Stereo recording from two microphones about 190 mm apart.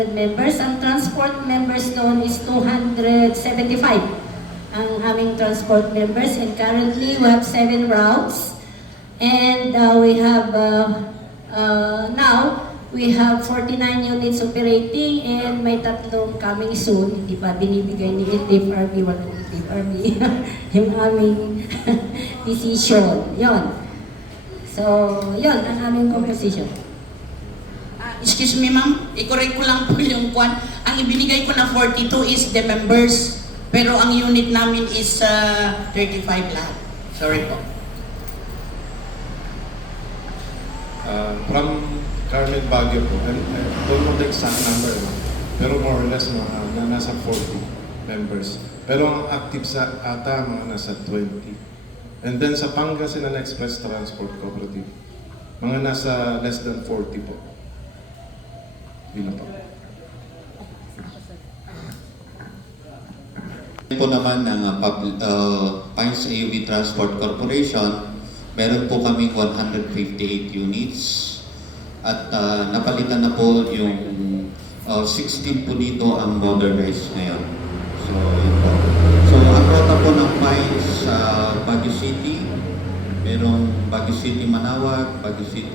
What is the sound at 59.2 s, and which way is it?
A man's voice, 60° right (ahead or behind).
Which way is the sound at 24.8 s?
60° right (ahead or behind).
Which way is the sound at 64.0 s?
70° right (ahead or behind).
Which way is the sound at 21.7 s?
60° right (ahead or behind).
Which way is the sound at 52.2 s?
55° right (ahead or behind).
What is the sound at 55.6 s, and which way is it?
A man's voice, 55° right (ahead or behind).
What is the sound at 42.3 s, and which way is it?
A man's voice, 55° right (ahead or behind).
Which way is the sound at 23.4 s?
60° right (ahead or behind).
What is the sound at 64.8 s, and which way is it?
A man's voice, 70° right (ahead or behind).